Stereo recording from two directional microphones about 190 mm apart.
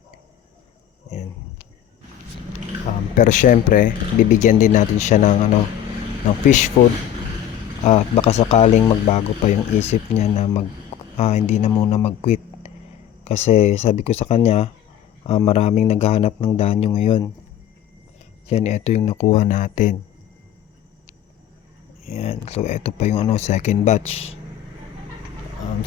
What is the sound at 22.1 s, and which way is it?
Speech, 35° left (ahead or behind).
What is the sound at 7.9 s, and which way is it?
Speech, 35° left (ahead or behind).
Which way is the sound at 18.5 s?
35° left (ahead or behind).